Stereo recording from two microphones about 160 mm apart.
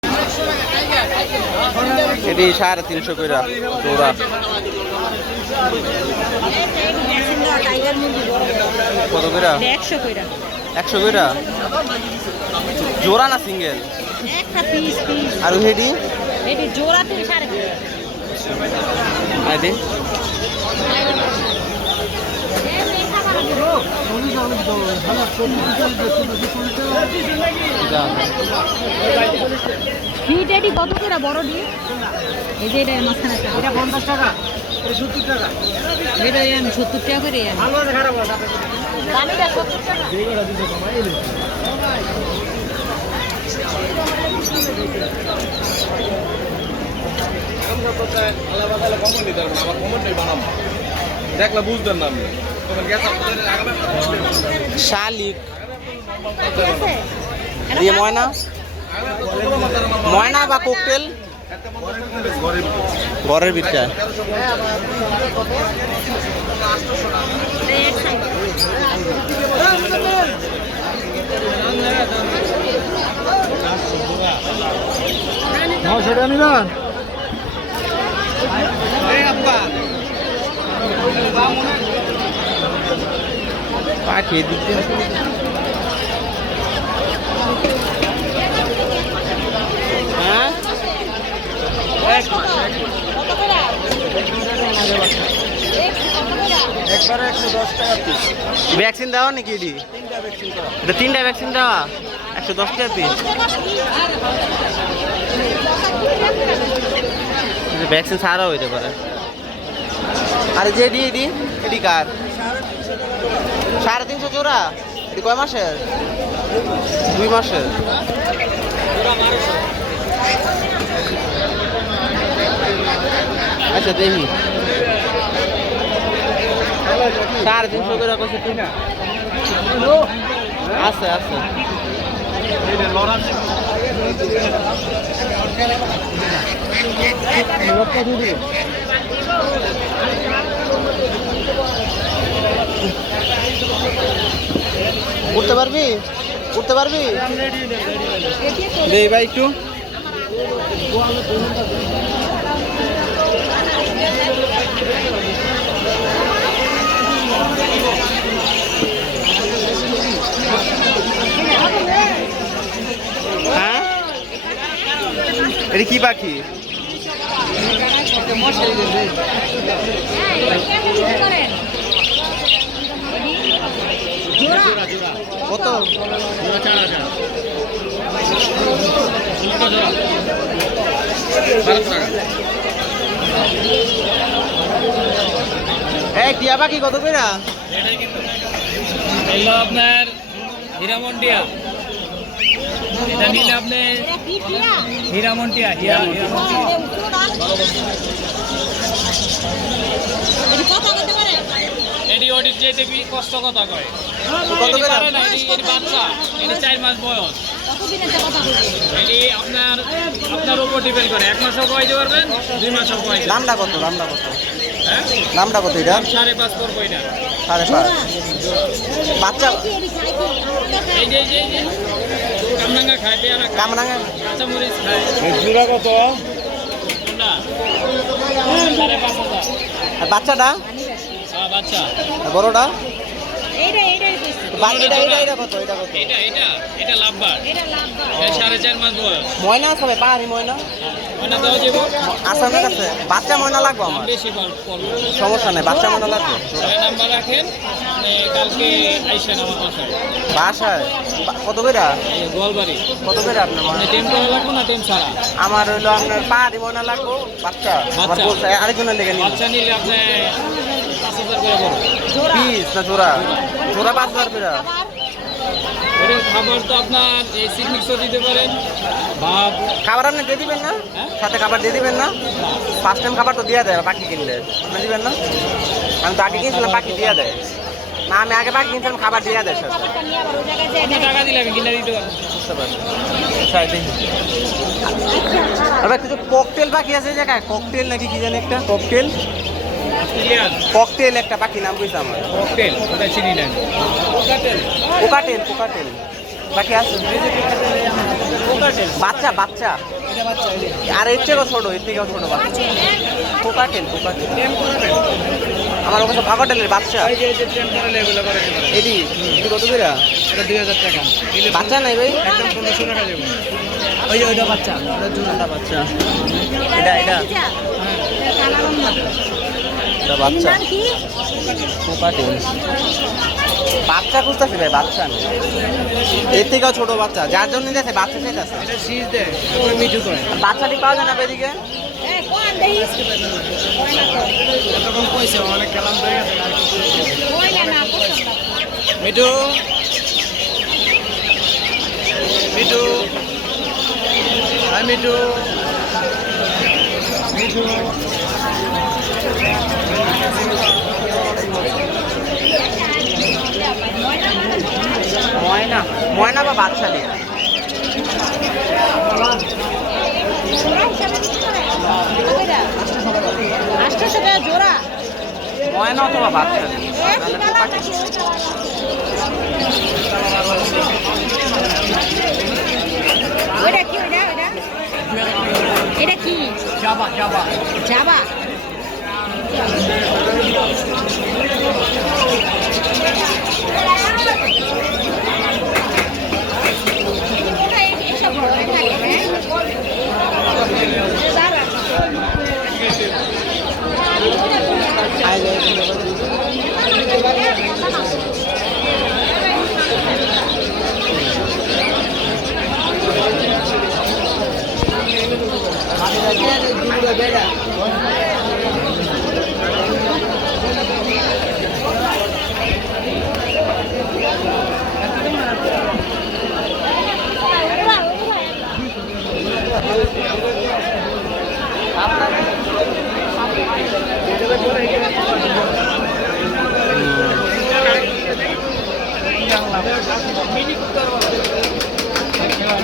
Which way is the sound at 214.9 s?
20° right (ahead or behind).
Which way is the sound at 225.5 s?
60° right (ahead or behind).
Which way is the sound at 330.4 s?
10° right (ahead or behind).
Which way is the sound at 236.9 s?
35° right (ahead or behind).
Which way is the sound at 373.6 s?
50° right (ahead or behind).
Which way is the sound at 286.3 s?
20° left (ahead or behind).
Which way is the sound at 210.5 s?
10° right (ahead or behind).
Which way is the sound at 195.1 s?
20° right (ahead or behind).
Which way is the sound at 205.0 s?
25° right (ahead or behind).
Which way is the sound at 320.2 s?
20° right (ahead or behind).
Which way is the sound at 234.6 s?
25° right (ahead or behind).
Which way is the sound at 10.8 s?
10° right (ahead or behind).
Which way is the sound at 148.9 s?
45° right (ahead or behind).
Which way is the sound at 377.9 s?
55° right (ahead or behind).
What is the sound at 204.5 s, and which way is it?
Speech, 20° right (ahead or behind).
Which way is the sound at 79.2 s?
75° right (ahead or behind).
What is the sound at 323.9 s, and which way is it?
Speech, 25° right (ahead or behind).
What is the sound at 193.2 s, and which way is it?
Speech, 25° right (ahead or behind).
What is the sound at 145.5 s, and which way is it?
Speech, 20° left (ahead or behind).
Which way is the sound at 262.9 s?
5° right (ahead or behind).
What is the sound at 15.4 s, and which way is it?
Speech, 15° right (ahead or behind).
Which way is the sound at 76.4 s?
25° left (ahead or behind).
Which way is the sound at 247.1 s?
30° right (ahead or behind).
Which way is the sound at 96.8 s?
20° left (ahead or behind).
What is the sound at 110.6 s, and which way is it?
Speech, 15° right (ahead or behind).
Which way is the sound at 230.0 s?
25° right (ahead or behind).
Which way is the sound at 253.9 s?
30° right (ahead or behind).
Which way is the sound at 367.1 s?
55° right (ahead or behind).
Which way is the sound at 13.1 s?
5° right (ahead or behind).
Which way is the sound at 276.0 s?
10° right (ahead or behind).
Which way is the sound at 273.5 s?
5° right (ahead or behind).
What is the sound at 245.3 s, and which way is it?
A man's voice, 20° right (ahead or behind).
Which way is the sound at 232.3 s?
25° right (ahead or behind).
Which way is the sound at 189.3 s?
40° right (ahead or behind).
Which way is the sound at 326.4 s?
15° right (ahead or behind).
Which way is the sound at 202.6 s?
15° right (ahead or behind).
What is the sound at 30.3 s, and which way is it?
Speech, 35° left (ahead or behind).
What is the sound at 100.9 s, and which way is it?
Speech, 10° right (ahead or behind).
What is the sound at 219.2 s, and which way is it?
Speech, 20° right (ahead or behind).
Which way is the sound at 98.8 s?
20° right (ahead or behind).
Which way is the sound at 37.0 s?
55° left (ahead or behind).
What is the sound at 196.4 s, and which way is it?
Speech, 25° left (ahead or behind).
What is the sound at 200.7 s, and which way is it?
Chatter, 35° left (ahead or behind).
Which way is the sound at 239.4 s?
40° right (ahead or behind).